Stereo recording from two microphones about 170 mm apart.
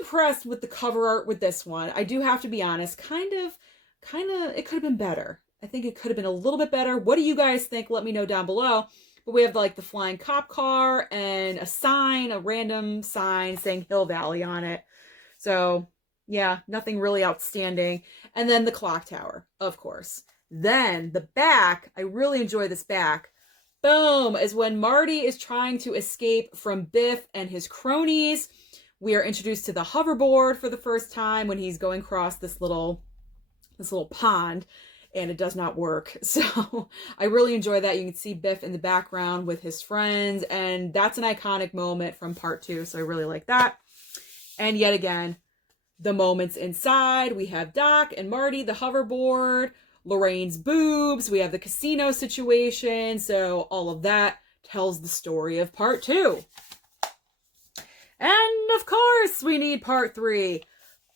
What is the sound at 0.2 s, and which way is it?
Speech, 20° left (ahead or behind).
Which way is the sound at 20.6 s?
15° left (ahead or behind).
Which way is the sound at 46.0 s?
35° left (ahead or behind).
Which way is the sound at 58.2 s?
10° left (ahead or behind).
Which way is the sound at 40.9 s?
25° left (ahead or behind).